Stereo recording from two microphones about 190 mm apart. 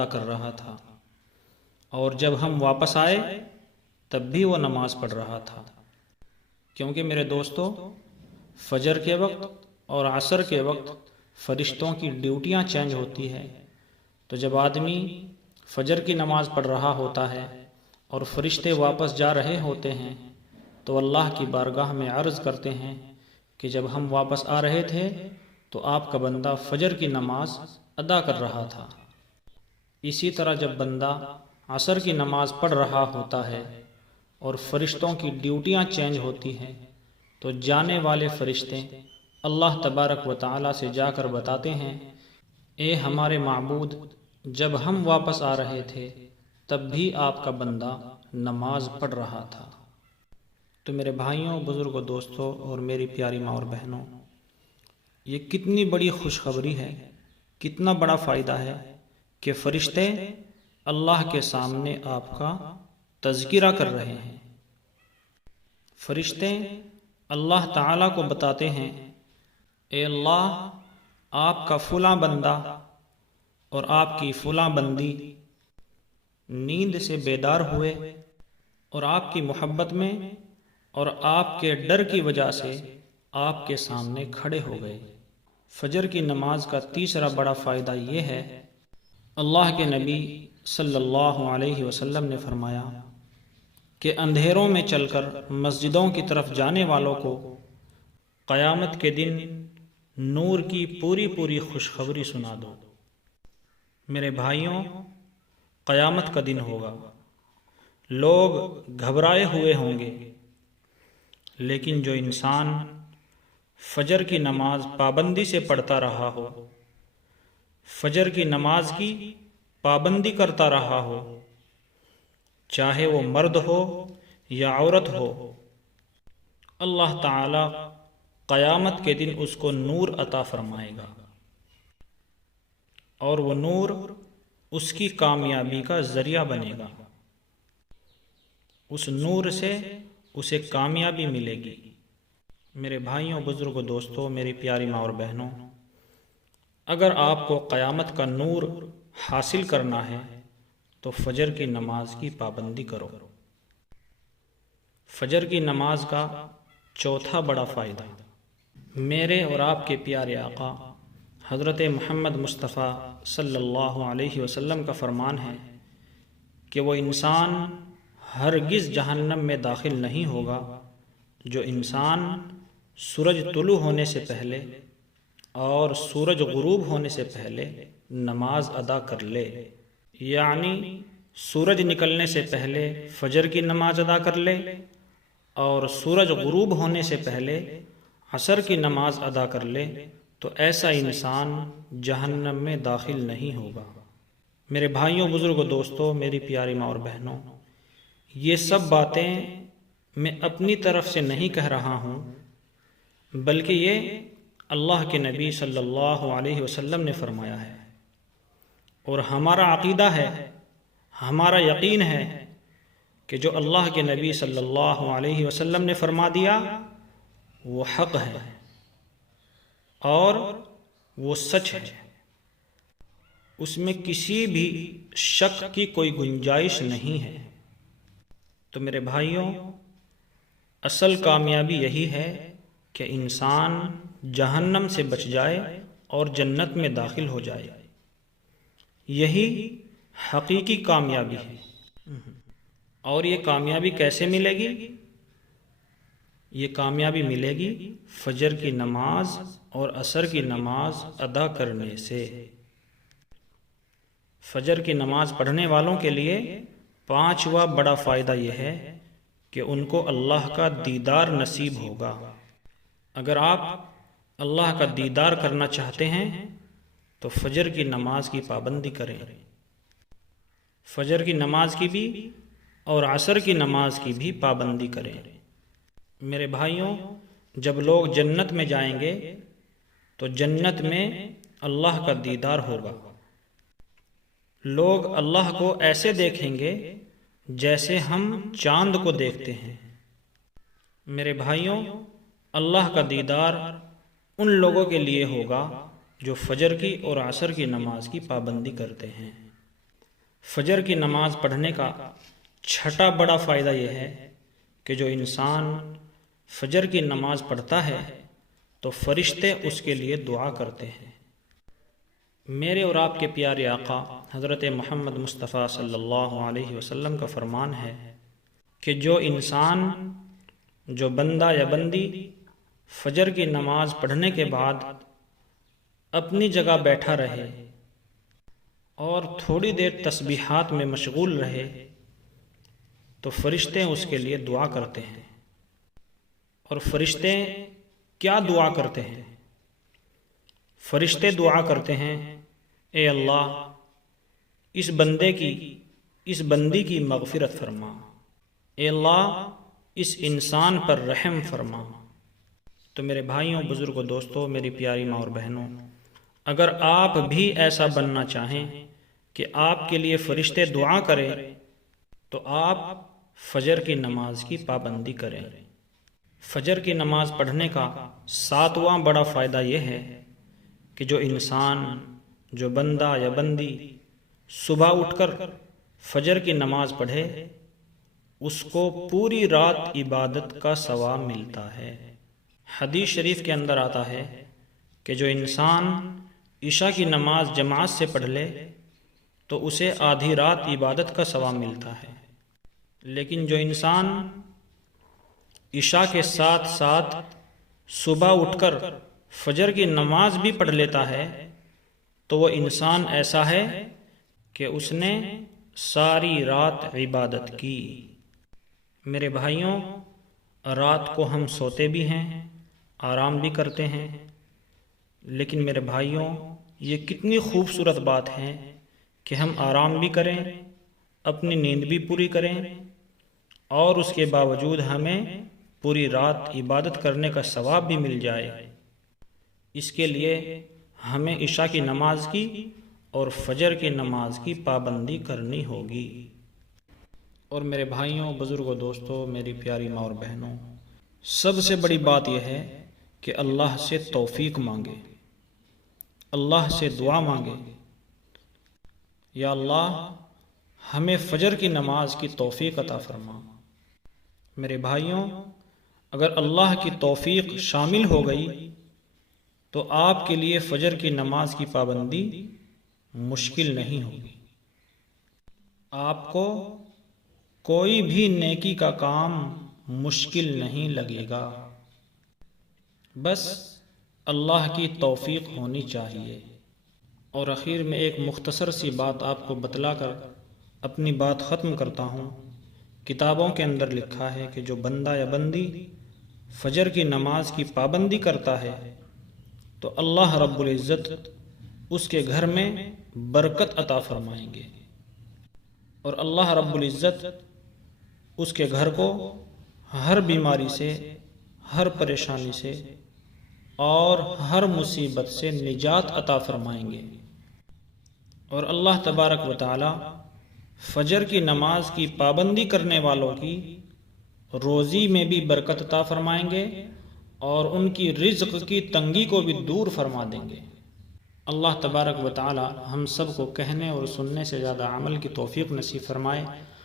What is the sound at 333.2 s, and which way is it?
A man's voice, 40° left (ahead or behind).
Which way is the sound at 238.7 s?
40° left (ahead or behind).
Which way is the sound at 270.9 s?
45° left (ahead or behind).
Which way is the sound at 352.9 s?
45° left (ahead or behind).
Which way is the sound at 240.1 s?
40° left (ahead or behind).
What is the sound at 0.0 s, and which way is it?
A man's voice, 35° left (ahead or behind).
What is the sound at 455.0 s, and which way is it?
A man's voice, 35° left (ahead or behind).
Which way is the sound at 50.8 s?
35° left (ahead or behind).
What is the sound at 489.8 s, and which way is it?
A man's voice, 40° left (ahead or behind).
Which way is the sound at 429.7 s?
40° left (ahead or behind).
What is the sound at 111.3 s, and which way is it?
A man's voice, 35° left (ahead or behind).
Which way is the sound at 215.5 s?
35° left (ahead or behind).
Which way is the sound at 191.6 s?
35° left (ahead or behind).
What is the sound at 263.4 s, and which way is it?
A man's voice, 40° left (ahead or behind).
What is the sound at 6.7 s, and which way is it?
A man's voice, 30° left (ahead or behind).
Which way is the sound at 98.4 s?
35° left (ahead or behind).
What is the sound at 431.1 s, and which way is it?
A man's voice, 35° left (ahead or behind).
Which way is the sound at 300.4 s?
40° left (ahead or behind).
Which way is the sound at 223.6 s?
40° left (ahead or behind).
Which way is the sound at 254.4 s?
40° left (ahead or behind).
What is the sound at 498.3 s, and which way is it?
A man's voice, 35° left (ahead or behind).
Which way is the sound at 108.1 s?
35° left (ahead or behind).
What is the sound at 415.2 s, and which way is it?
A man's voice, 45° left (ahead or behind).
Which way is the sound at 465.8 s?
40° left (ahead or behind).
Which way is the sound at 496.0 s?
35° left (ahead or behind).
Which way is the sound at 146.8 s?
35° left (ahead or behind).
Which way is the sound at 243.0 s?
40° left (ahead or behind).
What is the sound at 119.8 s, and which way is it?
A man's voice, 35° left (ahead or behind).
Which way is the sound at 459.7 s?
40° left (ahead or behind).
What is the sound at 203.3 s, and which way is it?
A man's voice, 35° left (ahead or behind).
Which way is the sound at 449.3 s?
35° left (ahead or behind).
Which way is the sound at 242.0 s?
40° left (ahead or behind).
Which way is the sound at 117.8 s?
35° left (ahead or behind).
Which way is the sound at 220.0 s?
35° left (ahead or behind).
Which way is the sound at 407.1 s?
40° left (ahead or behind).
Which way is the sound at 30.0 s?
30° left (ahead or behind).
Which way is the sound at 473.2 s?
35° left (ahead or behind).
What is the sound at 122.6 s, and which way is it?
A man's voice, 35° left (ahead or behind).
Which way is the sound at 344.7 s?
40° left (ahead or behind).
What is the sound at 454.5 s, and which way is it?
A man's voice, 40° left (ahead or behind).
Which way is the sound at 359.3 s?
45° left (ahead or behind).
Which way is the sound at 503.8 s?
35° left (ahead or behind).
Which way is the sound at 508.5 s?
35° left (ahead or behind).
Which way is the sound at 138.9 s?
35° left (ahead or behind).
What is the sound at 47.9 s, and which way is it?
A man's voice, 30° left (ahead or behind).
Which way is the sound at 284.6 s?
40° left (ahead or behind).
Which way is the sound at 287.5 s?
40° left (ahead or behind).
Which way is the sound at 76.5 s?
35° left (ahead or behind).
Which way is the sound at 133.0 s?
35° left (ahead or behind).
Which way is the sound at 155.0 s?
35° left (ahead or behind).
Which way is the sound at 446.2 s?
40° left (ahead or behind).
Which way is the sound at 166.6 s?
35° left (ahead or behind).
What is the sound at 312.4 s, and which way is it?
A man's voice, 35° left (ahead or behind).